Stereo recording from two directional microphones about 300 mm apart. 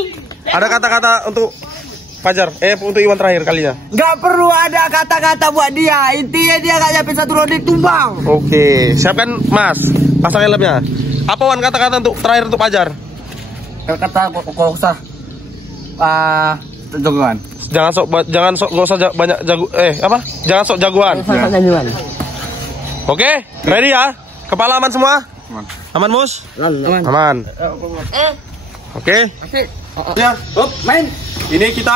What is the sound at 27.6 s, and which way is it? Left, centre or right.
Speech, right.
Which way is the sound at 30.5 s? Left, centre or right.
Centre.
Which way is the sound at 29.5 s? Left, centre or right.
Right.